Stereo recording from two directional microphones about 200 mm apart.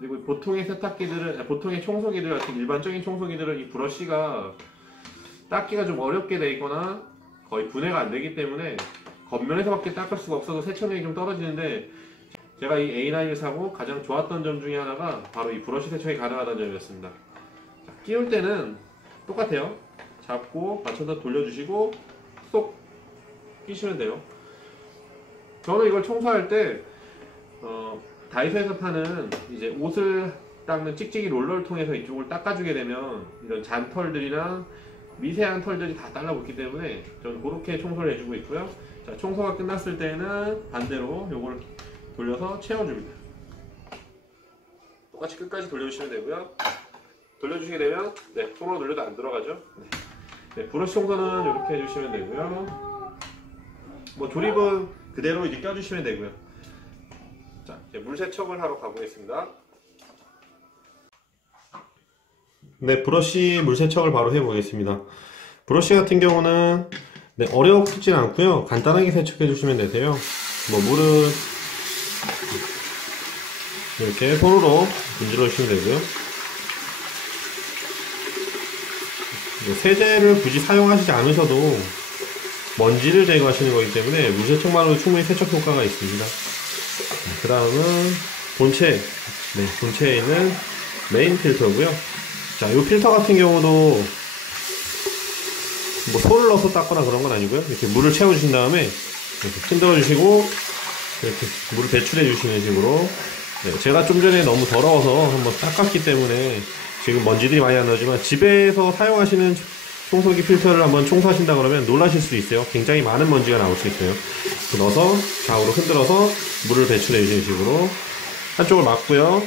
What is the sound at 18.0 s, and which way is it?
Speech, 5° right (ahead or behind).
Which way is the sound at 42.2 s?
Centre (ahead or behind).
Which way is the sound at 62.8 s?
25° left (ahead or behind).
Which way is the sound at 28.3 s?
5° right (ahead or behind).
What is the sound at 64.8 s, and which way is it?
Speech, 40° left (ahead or behind).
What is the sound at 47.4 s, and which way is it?
A man's voice, 5° right (ahead or behind).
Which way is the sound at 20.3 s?
5° right (ahead or behind).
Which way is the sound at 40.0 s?
5° right (ahead or behind).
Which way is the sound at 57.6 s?
5° right (ahead or behind).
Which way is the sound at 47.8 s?
5° right (ahead or behind).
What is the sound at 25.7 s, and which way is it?
A man's voice, 5° right (ahead or behind).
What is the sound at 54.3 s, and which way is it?
A man's voice, 5° right (ahead or behind).